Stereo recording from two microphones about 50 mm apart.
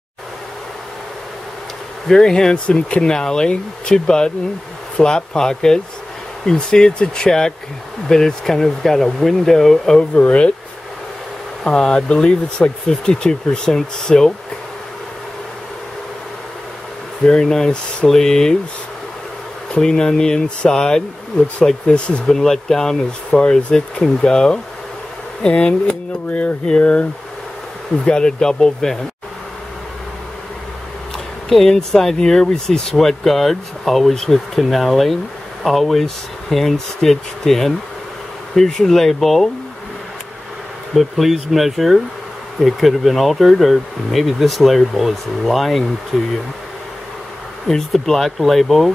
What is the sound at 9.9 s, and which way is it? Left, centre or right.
Speech, left.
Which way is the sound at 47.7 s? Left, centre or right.
Centre.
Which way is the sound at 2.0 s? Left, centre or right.
Centre.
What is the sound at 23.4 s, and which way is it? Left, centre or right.
Speech, left.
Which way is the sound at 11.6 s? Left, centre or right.
Centre.